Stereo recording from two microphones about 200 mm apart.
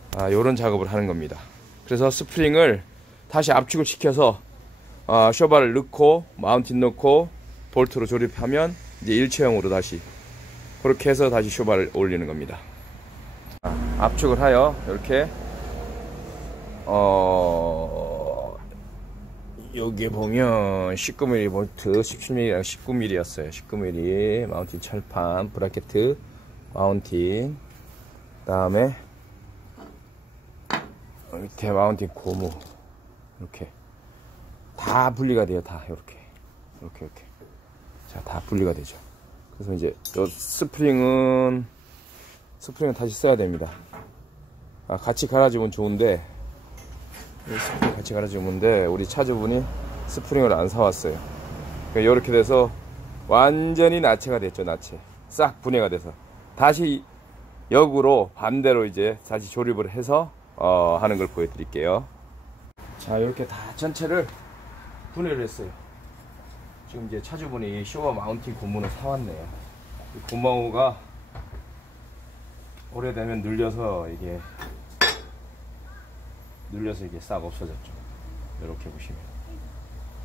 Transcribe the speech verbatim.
아, 요런 작업을 하는 겁니다. 그래서 스프링을 다시 압축을 시켜서 아, 쇼바를 넣고 마운틴 넣고 볼트로 조립하면 이제 일체형으로 다시 그렇게 해서 다시 쇼바를 올리는 겁니다. 아, 압축을 하여 이렇게 어 여기에 보면 십구 밀리미터 볼트 십칠 밀리미터랑 십구 밀리미터였어요. 십구 밀리미터 마운틴 철판 브라켓 마운틴, 그 다음에 밑에 마운틴 고무 이렇게 다 분리가 돼요. 다 이렇게 이렇게 이렇게 자, 다 분리가 되죠. 그래서 이제 요 스프링은 스프링은 다시 써야 됩니다. 아, 같이 갈아주면 좋은데 스프링 같이 갈아주는데 우리 차주분이 스프링을 안 사왔어요. 그러니까 이렇게 돼서 완전히 나체가 됐죠. 나체 싹 분해가 돼서 다시 역으로 반대로 이제 다시 조립을 해서 어, 하는 걸 보여드릴게요. 자, 이렇게 다 전체를 분해를 했어요. 지금 이제 차주분이 쇼바 마운틴 고무를 사왔네요. 이 고무가 오래되면 눌려서 이게 눌려서 이게 싹 없어졌죠. 이렇게 보시면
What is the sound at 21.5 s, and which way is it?
Speech, 15° left (ahead or behind).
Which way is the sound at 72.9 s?
10° right (ahead or behind).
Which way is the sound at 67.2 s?
10° right (ahead or behind).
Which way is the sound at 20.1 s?
20° left (ahead or behind).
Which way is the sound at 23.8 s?
10° left (ahead or behind).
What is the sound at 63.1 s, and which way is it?
Speech, 35° right (ahead or behind).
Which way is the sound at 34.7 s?
15° left (ahead or behind).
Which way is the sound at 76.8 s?
5° right (ahead or behind).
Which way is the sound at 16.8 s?
10° left (ahead or behind).